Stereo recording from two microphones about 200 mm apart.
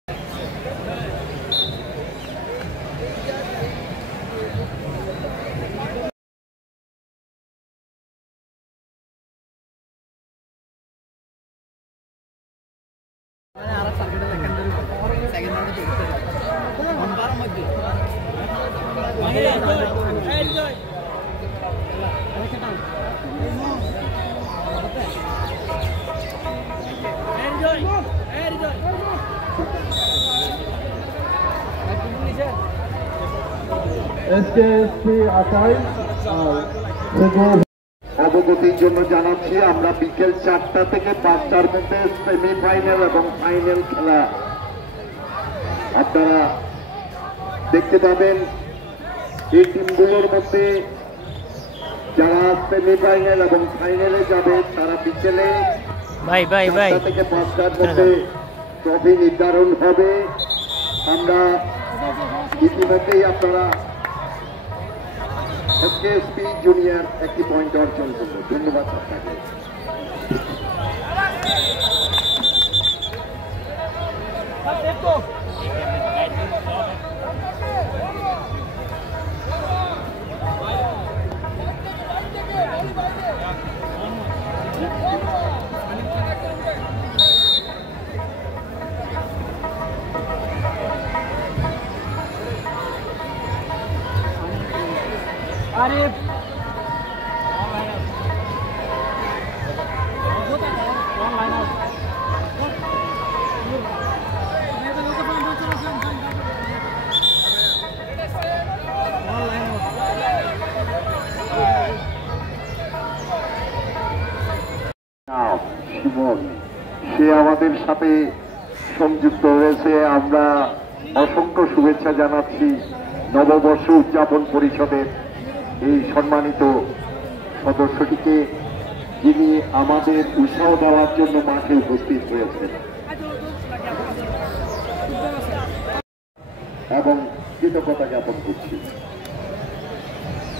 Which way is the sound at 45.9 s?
55° right (ahead or behind).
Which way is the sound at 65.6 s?
15° left (ahead or behind).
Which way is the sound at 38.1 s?
55° right (ahead or behind).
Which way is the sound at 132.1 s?
50° right (ahead or behind).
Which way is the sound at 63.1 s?
70° right (ahead or behind).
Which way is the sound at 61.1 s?
65° right (ahead or behind).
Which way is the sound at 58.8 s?
65° right (ahead or behind).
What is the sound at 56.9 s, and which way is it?
A man's voice, 55° right (ahead or behind).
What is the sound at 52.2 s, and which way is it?
A man's voice, 60° right (ahead or behind).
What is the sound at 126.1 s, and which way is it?
Speech, 10° right (ahead or behind).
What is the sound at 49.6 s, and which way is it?
A man's voice, 60° right (ahead or behind).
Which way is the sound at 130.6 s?
40° right (ahead or behind).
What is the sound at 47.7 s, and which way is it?
A man's voice, 55° right (ahead or behind).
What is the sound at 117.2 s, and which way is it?
A man's voice, 5° left (ahead or behind).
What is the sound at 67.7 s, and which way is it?
Speech, 65° right (ahead or behind).